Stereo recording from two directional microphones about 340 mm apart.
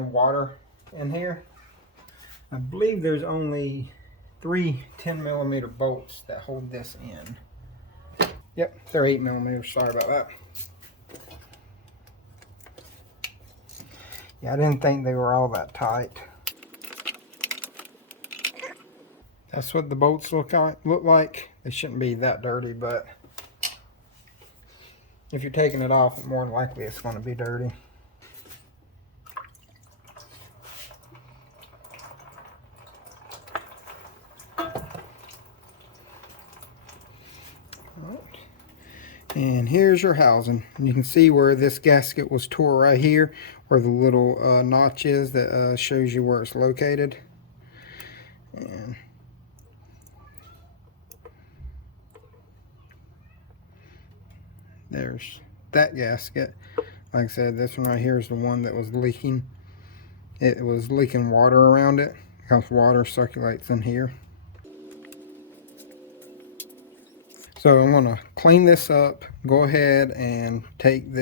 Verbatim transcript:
water in here. I believe there's only three ten millimeter bolts that hold this in. Yep, they're eight millimeters. Sorry about that. Yeah, I didn't think they were all that tight. That's what the bolts look like. Look like. They shouldn't be that dirty, but if you're taking it off, more than likely it's going to be dirty. And here's your housing. And you can see where this gasket was tore right here, where the little uh, notch is that uh, shows you where it's located. And there's that gasket. Like I said, this one right here is the one that was leaking. It was leaking water around it because water circulates in here. So I'm going to clean this up, go ahead and take this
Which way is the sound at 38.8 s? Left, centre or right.
Left.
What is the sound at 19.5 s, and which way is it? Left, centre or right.
Speech, left.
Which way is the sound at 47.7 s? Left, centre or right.
Left.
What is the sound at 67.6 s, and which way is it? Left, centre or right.
Speech, left.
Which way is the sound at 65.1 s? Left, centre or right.
Centre.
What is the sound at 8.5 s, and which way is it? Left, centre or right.
Speech, centre.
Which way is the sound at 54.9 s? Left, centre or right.
Left.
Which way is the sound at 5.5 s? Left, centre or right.
Centre.